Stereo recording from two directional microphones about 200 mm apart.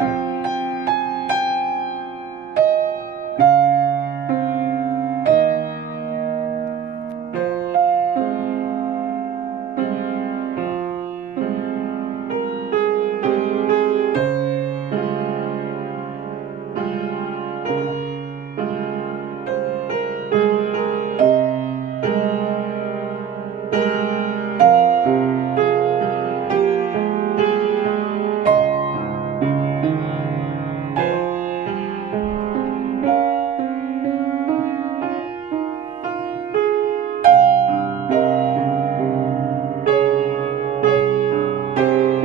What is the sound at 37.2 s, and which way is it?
Music, 40° right (ahead or behind).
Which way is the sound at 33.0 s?
35° right (ahead or behind).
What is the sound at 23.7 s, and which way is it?
Music, 40° right (ahead or behind).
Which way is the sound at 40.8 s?
40° right (ahead or behind).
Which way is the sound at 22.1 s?
40° right (ahead or behind).